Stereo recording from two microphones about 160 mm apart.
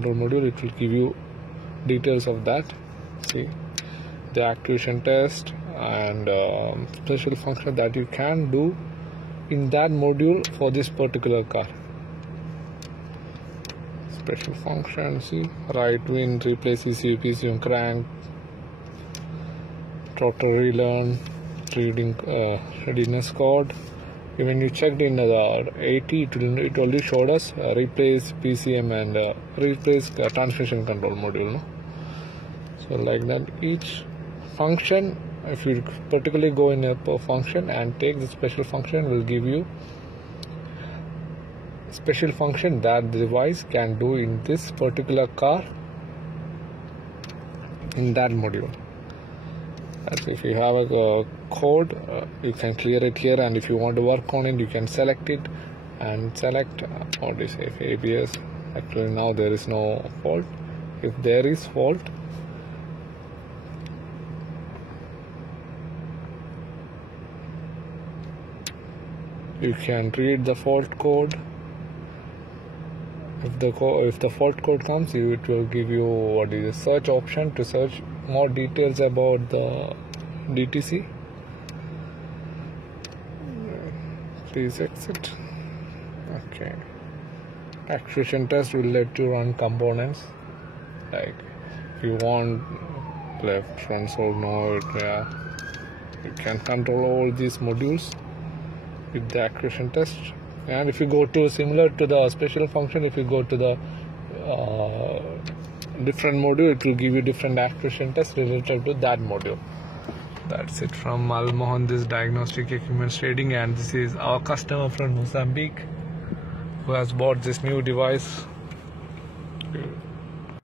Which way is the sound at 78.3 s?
50° right (ahead or behind).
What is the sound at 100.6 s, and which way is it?
Speech, 50° right (ahead or behind).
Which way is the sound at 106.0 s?
55° right (ahead or behind).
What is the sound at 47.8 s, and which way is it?
Speech, 45° right (ahead or behind).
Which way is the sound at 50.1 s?
45° right (ahead or behind).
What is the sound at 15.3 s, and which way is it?
Speech, 30° right (ahead or behind).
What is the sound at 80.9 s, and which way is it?
Speech, 45° right (ahead or behind).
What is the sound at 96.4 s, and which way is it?
Speech, 65° right (ahead or behind).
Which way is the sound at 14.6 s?
45° right (ahead or behind).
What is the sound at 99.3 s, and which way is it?
Speech, 55° right (ahead or behind).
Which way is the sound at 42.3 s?
50° right (ahead or behind).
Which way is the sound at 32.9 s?
40° right (ahead or behind).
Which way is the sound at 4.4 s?
50° right (ahead or behind).